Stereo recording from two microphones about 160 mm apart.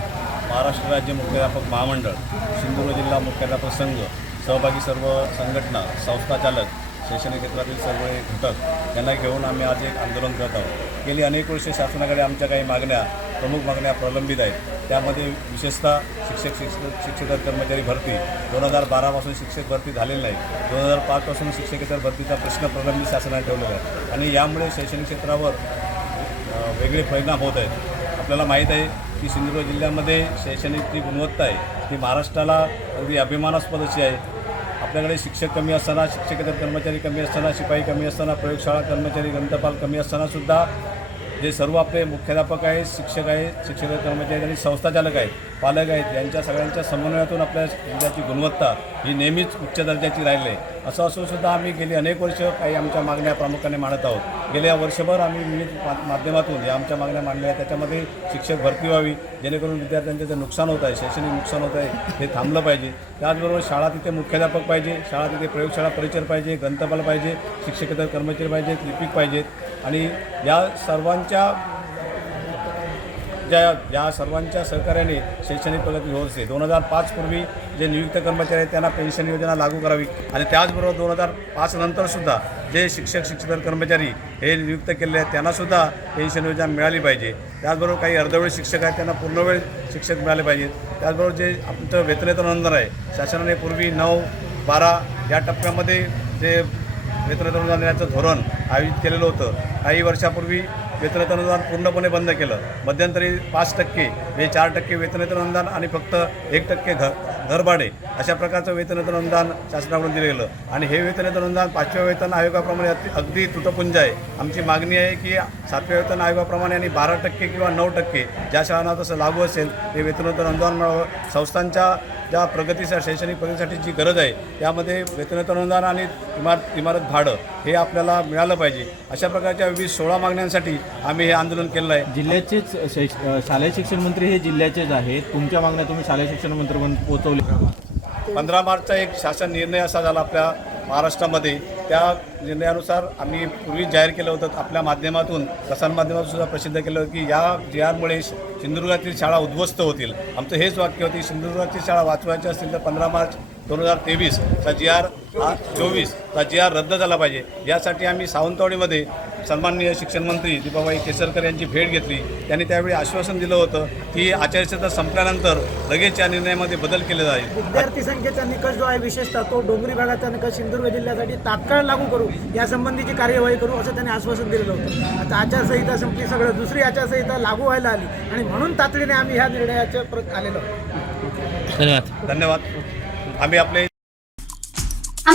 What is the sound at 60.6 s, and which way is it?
A man's voice, 10° right (ahead or behind).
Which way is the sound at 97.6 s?
15° left (ahead or behind).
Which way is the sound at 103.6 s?
15° left (ahead or behind).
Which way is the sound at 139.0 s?
5° right (ahead or behind).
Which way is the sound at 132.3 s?
55° left (ahead or behind).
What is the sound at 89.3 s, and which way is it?
A man's voice, 25° right (ahead or behind).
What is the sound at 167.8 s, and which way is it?
Speech, 20° left (ahead or behind).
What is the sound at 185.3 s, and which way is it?
Music, centre (ahead or behind).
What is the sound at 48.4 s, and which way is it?
A man's voice, 10° right (ahead or behind).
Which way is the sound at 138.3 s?
5° right (ahead or behind).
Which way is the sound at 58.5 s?
10° right (ahead or behind).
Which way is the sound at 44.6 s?
10° right (ahead or behind).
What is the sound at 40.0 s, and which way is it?
Speech, 10° right (ahead or behind).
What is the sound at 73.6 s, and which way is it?
A man's voice, 10° right (ahead or behind).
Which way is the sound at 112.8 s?
15° left (ahead or behind).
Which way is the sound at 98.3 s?
10° right (ahead or behind).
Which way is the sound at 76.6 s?
10° right (ahead or behind).